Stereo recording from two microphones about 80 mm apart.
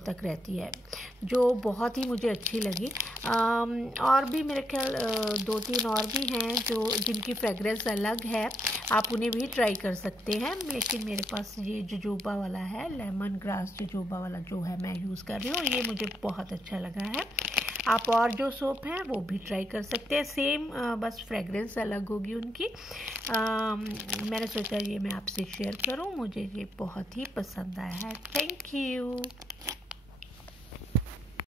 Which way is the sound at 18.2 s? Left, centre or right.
Centre.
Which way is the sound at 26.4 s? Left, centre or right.
Centre.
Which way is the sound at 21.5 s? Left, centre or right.
Centre.